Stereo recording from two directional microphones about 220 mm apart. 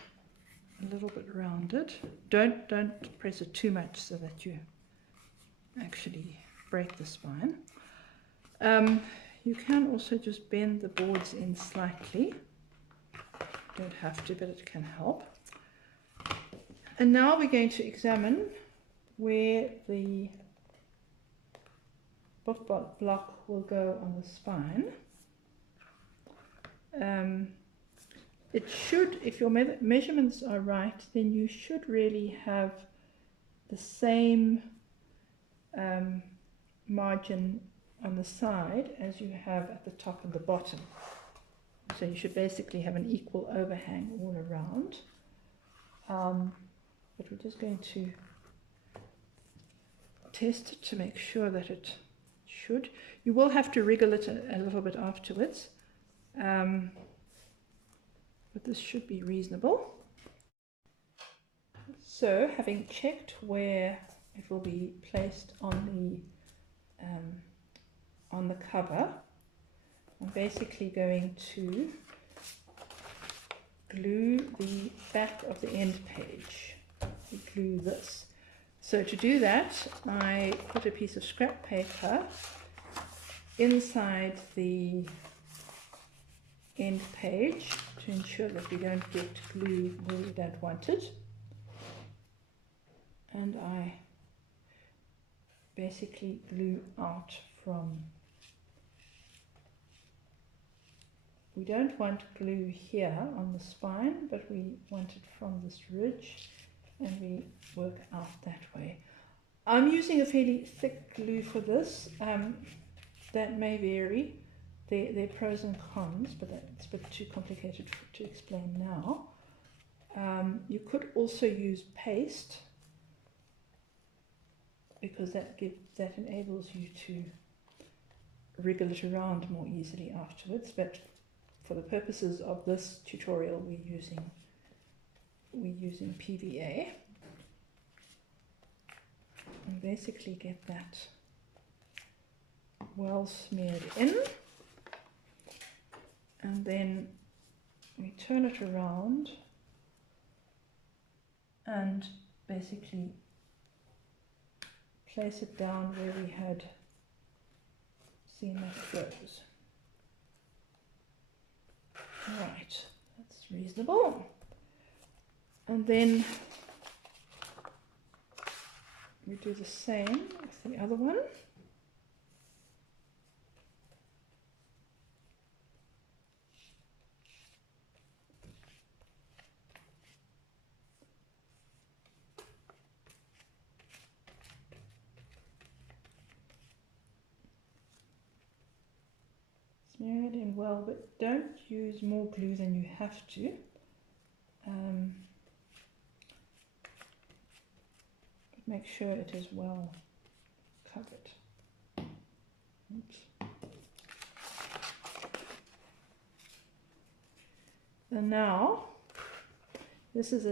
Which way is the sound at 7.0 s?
45° right (ahead or behind).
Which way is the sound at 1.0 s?
45° right (ahead or behind).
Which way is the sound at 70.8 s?
30° right (ahead or behind).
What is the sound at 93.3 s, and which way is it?
Speech, 30° right (ahead or behind).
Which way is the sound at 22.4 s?
30° right (ahead or behind).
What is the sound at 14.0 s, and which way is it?
Speech, 45° right (ahead or behind).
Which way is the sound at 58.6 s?
40° right (ahead or behind).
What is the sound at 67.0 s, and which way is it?
Speech, 35° right (ahead or behind).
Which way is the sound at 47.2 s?
30° right (ahead or behind).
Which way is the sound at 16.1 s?
5° right (ahead or behind).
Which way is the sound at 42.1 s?
40° right (ahead or behind).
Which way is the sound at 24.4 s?
40° right (ahead or behind).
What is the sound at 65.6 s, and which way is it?
Speech, 30° right (ahead or behind).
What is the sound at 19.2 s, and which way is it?
Speech, 30° right (ahead or behind).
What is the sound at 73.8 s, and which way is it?
Speech, 35° right (ahead or behind).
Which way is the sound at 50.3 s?
35° right (ahead or behind).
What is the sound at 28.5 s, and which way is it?
Speech, 40° right (ahead or behind).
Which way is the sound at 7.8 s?
45° right (ahead or behind).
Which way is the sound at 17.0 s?
40° right (ahead or behind).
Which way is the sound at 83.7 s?
35° right (ahead or behind).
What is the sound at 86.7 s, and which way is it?
Speech, 35° right (ahead or behind).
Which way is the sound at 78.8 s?
35° right (ahead or behind).